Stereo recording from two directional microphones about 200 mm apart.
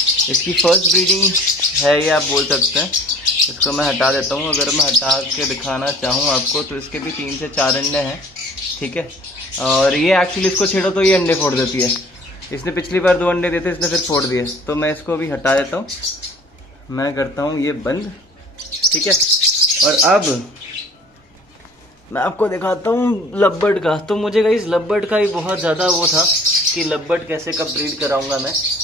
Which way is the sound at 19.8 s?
5° right (ahead or behind).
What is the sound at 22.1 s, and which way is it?
A man's voice, 10° left (ahead or behind).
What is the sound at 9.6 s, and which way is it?
Speech, centre (ahead or behind).